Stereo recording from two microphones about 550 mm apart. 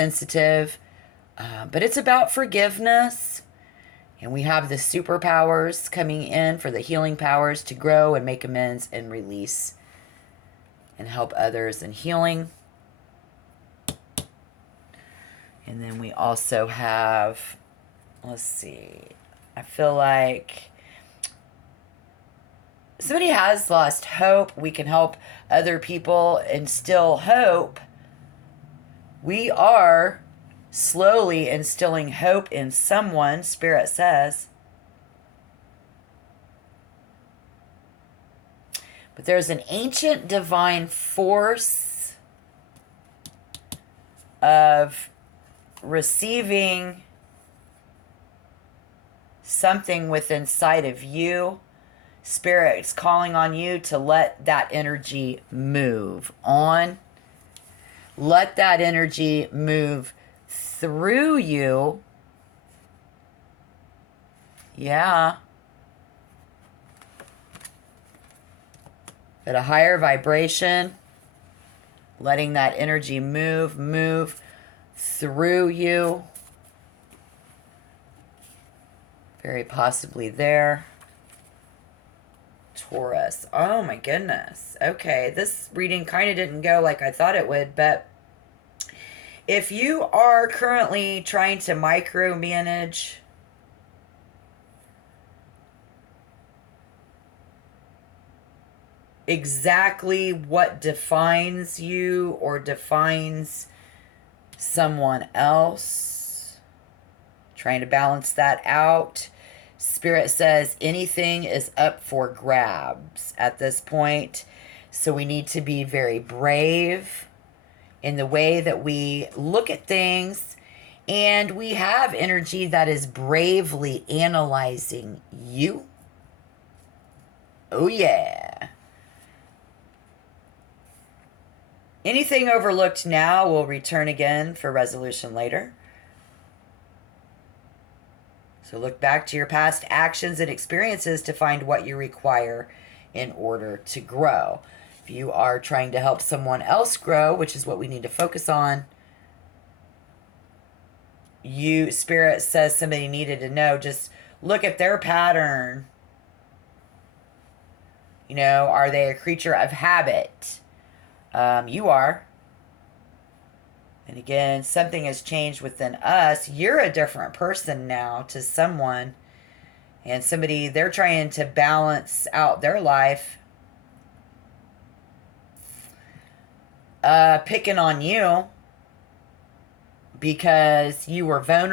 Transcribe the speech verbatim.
sensitive, uh, but it's about forgiveness. And we have the superpowers coming in for the healing powers to grow and make amends and release and help others in healing. And then we also have, let's see, I feel like somebody has lost hope. We can help other people instill hope. We are slowly instilling hope in someone, Spirit says. But there's an ancient divine force of receiving something within sight of you. Spirit's calling on you to let that energy move on. Let that energy move through you. Yeah. At a higher vibration. Letting that energy move, move through you. Very possibly there. Taurus. Oh my goodness. Okay, this reading kind of didn't go like I thought it would, but if you are currently trying to micromanage exactly what defines you or defines someone else, trying to balance that out, Spirit says anything is up for grabs at this point. So we need to be very brave in the way that we look at things. And we have energy that is bravely analyzing you. Oh yeah. Anything overlooked now will return again for resolution later. So look back to your past actions and experiences to find what you require in order to grow. If you are trying to help someone else grow, which is what we need to focus on, you, Spirit says somebody needed to know, just look at their pattern. You know, are they a creature of habit? Um, you are. And again, something has changed within us. You're a different person now to someone. And somebody, they're trying to balance out their life. Uh, picking on you because you were vulnerable.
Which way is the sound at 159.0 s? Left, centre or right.
Centre.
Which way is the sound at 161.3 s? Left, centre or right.
Centre.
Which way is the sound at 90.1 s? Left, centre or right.
Right.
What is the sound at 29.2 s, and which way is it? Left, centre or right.
Speech, centre.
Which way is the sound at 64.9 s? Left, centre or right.
Right.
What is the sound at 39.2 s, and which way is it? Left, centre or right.
Speech, centre.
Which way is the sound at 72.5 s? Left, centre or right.
Right.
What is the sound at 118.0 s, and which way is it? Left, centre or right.
Speech, centre.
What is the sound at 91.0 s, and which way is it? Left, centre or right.
Speech, right.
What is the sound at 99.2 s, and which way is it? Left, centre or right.
Speech, right.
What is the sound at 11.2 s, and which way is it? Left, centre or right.
Speech, centre.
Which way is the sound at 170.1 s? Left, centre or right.
Centre.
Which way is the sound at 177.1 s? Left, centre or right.
Centre.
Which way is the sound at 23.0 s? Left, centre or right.
Centre.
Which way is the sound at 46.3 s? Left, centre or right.
Centre.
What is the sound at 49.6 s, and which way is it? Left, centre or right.
Speech, centre.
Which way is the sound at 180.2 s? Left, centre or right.
Centre.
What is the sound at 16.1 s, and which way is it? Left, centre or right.
Speech, right.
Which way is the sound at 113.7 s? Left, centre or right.
Centre.